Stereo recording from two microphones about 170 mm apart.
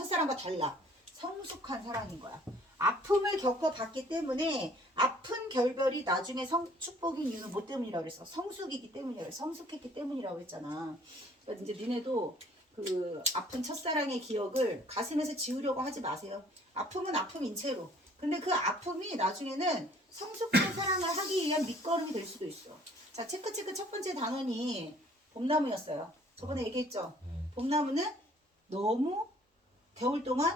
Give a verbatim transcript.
첫사랑과 달라. 성숙한 사랑인 거야. 아픔을 겪어봤기 때문에 아픈 결별이 나중에 성, 축복인 이유는 뭐 때문이라고 그랬어? 성숙이기 때문이라고 그랬어. 성숙했기 때문이라고 했잖아. 그러니까 이제 니네도 그 아픈 첫사랑의 기억을 가슴에서 지우려고 하지 마세요. 아픔은 아픔인 채로. 근데 그 아픔이 나중에는 성숙한 사랑을 하기 위한 밑거름이 될 수도 있어. 자, 체크체크 첫 번째 단원이 봄나무였어요. 저번에 얘기했죠. 봄나무는 너무 겨울 동안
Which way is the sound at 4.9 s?
25° right (ahead or behind).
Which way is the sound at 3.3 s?
25° right (ahead or behind).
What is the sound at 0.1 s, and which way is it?
Speech, 40° right (ahead or behind).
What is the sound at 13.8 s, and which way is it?
A woman's voice, 35° right (ahead or behind).